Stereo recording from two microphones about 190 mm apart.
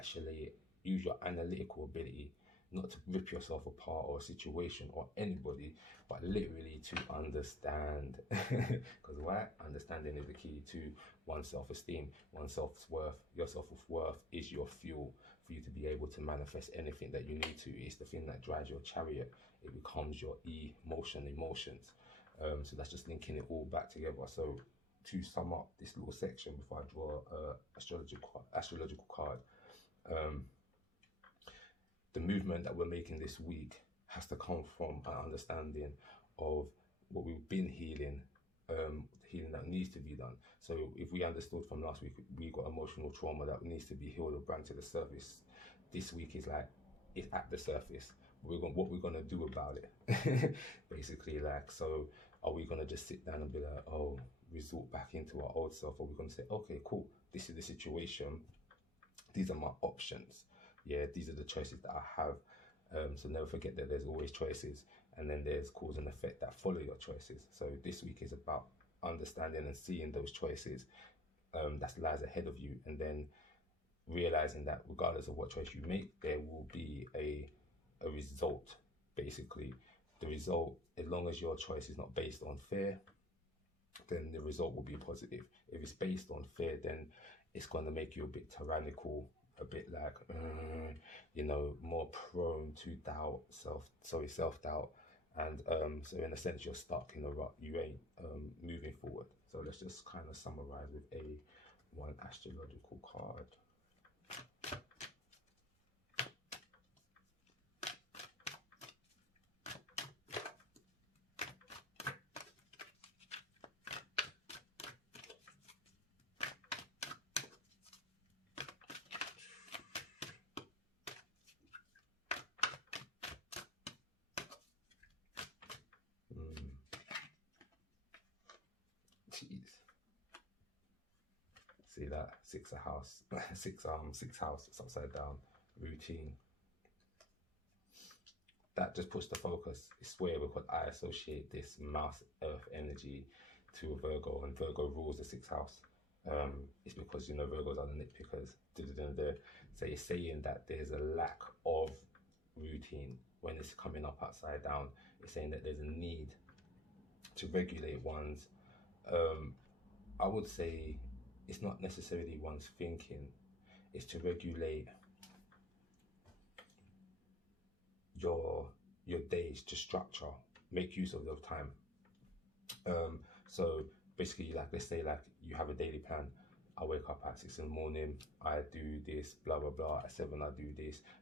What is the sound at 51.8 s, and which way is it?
Speech, 40° left (ahead or behind).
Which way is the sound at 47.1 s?
45° left (ahead or behind).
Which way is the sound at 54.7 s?
45° left (ahead or behind).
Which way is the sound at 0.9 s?
40° left (ahead or behind).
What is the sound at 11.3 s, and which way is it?
Speech, 40° left (ahead or behind).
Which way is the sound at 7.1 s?
40° left (ahead or behind).